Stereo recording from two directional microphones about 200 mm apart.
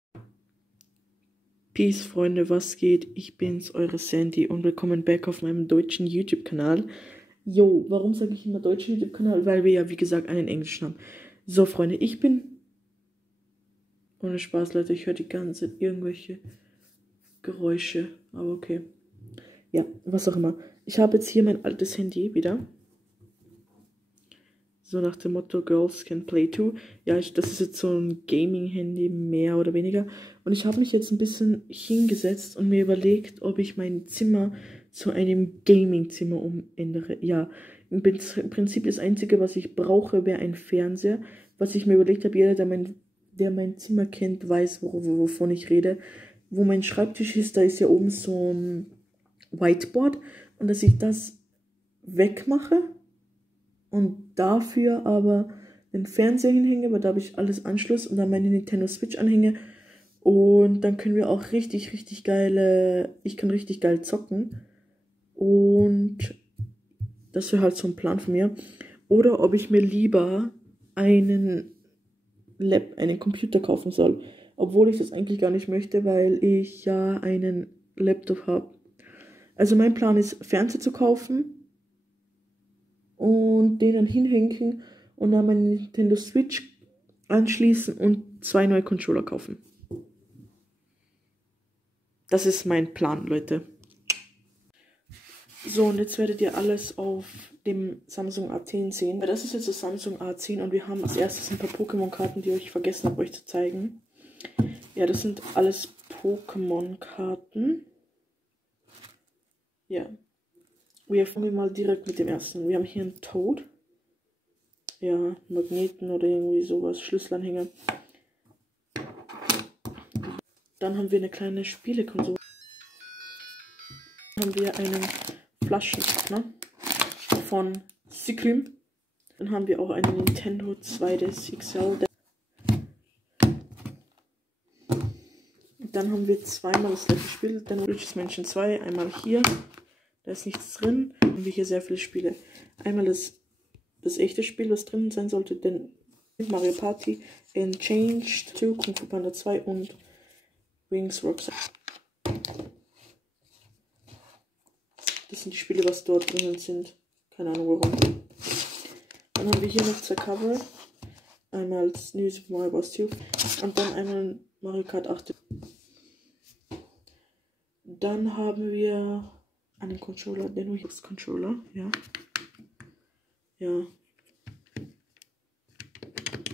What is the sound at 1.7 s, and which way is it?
Speech, 5° right (ahead or behind).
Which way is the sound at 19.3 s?
15° right (ahead or behind).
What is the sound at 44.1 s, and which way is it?
Speech, 5° right (ahead or behind).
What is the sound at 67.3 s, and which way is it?
Speech, 5° right (ahead or behind).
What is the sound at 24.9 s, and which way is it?
Speech, 5° right (ahead or behind).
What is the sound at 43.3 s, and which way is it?
Speech, 20° right (ahead or behind).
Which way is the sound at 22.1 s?
Centre (ahead or behind).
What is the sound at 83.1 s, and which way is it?
Speech, 20° right (ahead or behind).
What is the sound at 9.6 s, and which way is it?
Speech, centre (ahead or behind).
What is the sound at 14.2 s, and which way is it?
Speech, 5° right (ahead or behind).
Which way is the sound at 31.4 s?
5° right (ahead or behind).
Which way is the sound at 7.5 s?
25° right (ahead or behind).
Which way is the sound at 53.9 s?
15° right (ahead or behind).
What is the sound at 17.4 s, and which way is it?
Speech, 5° right (ahead or behind).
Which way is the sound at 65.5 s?
5° right (ahead or behind).